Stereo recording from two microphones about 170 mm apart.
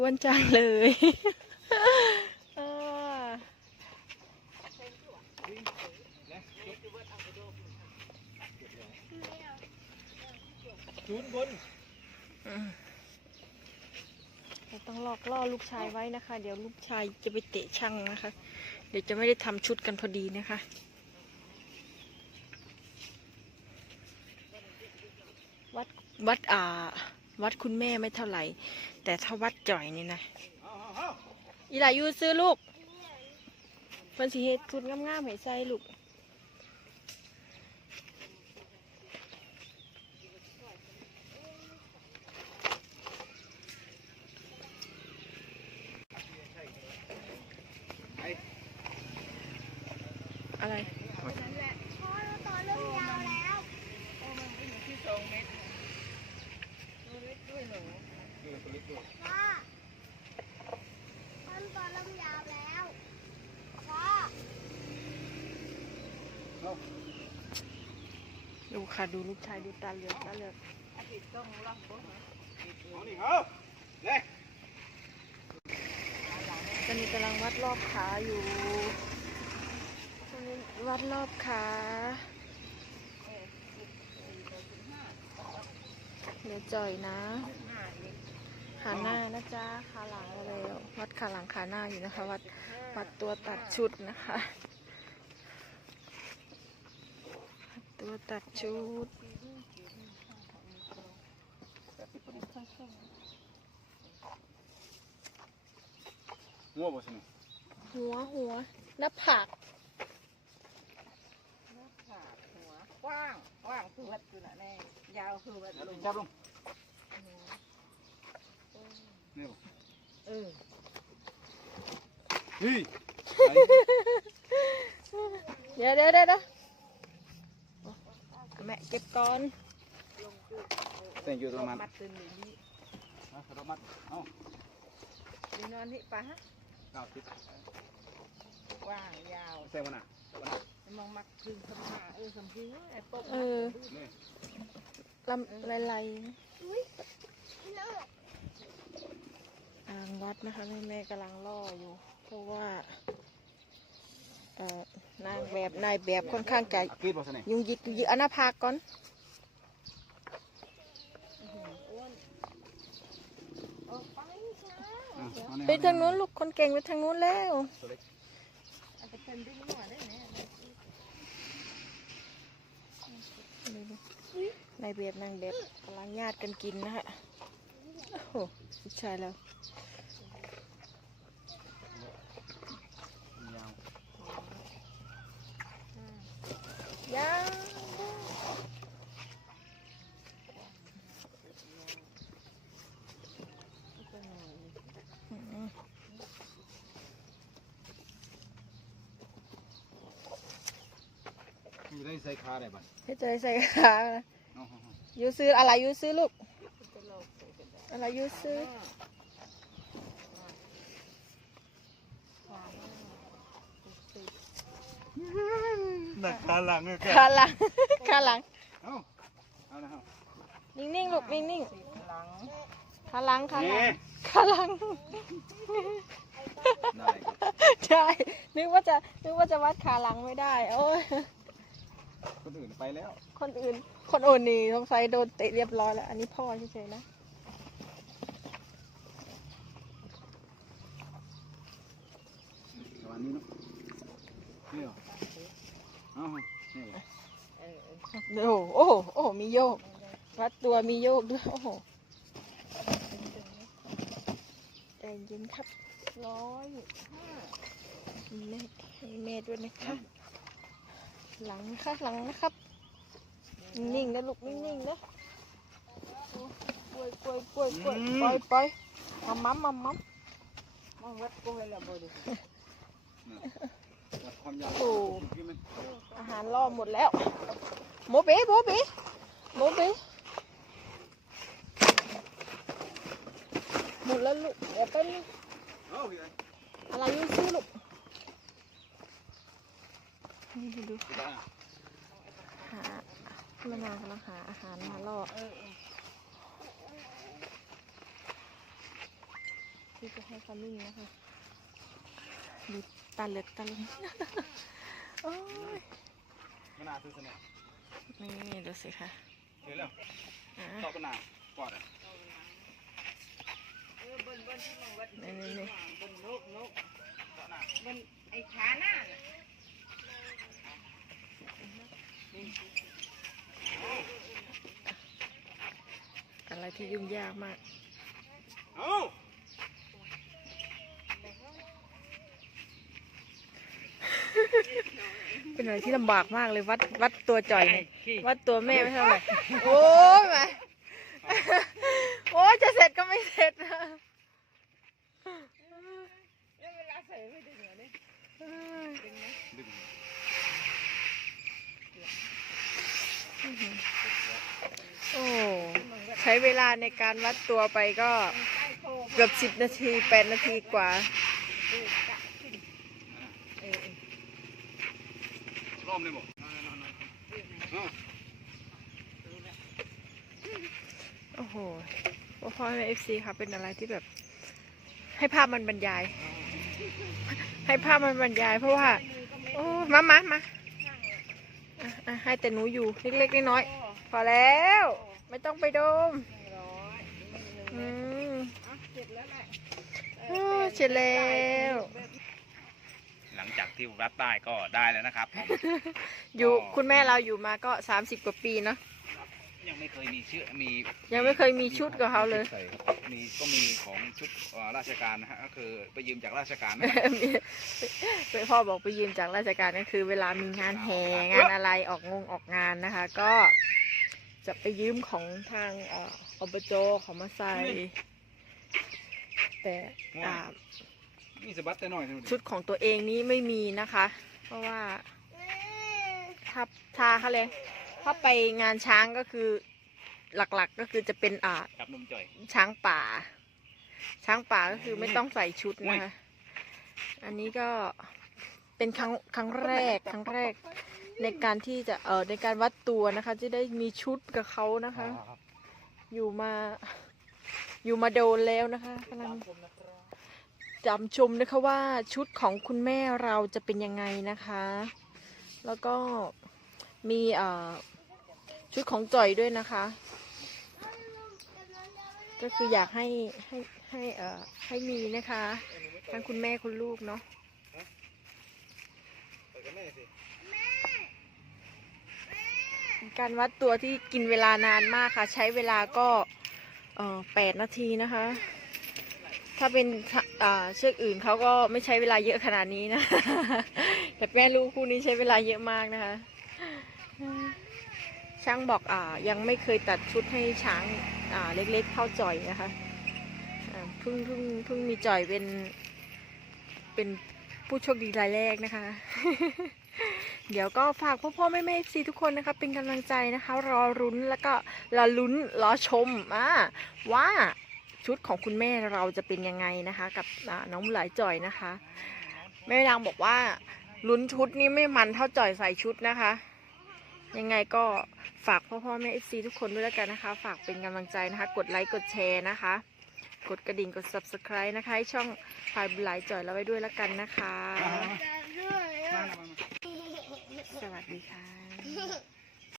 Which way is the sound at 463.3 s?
15° left (ahead or behind).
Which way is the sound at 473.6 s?
5° right (ahead or behind).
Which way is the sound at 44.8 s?
65° left (ahead or behind).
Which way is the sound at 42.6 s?
30° left (ahead or behind).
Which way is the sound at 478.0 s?
20° left (ahead or behind).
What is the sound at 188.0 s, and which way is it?
Boat, 30° left (ahead or behind).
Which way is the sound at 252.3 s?
50° left (ahead or behind).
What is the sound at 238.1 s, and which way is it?
Horse, 40° left (ahead or behind).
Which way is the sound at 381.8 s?
10° left (ahead or behind).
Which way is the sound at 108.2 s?
30° left (ahead or behind).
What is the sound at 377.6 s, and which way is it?
Speech, 15° left (ahead or behind).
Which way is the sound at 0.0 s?
30° left (ahead or behind).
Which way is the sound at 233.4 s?
25° left (ahead or behind).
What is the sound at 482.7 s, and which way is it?
Speech, 35° left (ahead or behind).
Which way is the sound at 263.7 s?
15° left (ahead or behind).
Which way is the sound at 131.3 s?
20° right (ahead or behind).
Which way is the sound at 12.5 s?
10° left (ahead or behind).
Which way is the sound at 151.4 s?
25° left (ahead or behind).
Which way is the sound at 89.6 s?
10° left (ahead or behind).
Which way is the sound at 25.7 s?
40° left (ahead or behind).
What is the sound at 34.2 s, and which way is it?
Speech, 30° left (ahead or behind).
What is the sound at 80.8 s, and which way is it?
Speech, 25° left (ahead or behind).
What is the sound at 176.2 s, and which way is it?
Speech, 10° left (ahead or behind).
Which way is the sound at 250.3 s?
35° left (ahead or behind).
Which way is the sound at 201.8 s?
10° left (ahead or behind).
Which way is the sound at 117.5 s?
20° left (ahead or behind).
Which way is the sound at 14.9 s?
20° left (ahead or behind).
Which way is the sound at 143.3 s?
30° left (ahead or behind).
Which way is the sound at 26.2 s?
25° left (ahead or behind).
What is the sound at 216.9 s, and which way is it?
Speech, 10° left (ahead or behind).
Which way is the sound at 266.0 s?
30° left (ahead or behind).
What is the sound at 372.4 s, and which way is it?
Speech, 15° left (ahead or behind).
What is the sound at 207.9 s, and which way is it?
Speech, 20° left (ahead or behind).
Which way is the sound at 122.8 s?
20° left (ahead or behind).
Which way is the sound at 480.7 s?
40° left (ahead or behind).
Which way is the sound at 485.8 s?
20° left (ahead or behind).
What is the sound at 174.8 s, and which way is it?
Speech, 20° left (ahead or behind).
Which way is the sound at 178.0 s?
10° left (ahead or behind).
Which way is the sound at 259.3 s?
5° left (ahead or behind).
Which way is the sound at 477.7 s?
40° left (ahead or behind).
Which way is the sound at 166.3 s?
15° left (ahead or behind).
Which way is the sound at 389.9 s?
Centre (ahead or behind).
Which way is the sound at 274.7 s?
30° left (ahead or behind).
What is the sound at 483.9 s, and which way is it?
Speech, 30° left (ahead or behind).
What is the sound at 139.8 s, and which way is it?
Speech, 25° left (ahead or behind).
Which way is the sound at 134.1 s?
25° left (ahead or behind).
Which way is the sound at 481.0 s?
15° left (ahead or behind).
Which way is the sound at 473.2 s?
10° left (ahead or behind).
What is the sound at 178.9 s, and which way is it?
Speech, 10° left (ahead or behind).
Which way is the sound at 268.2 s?
20° left (ahead or behind).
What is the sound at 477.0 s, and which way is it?
Speech, 15° left (ahead or behind).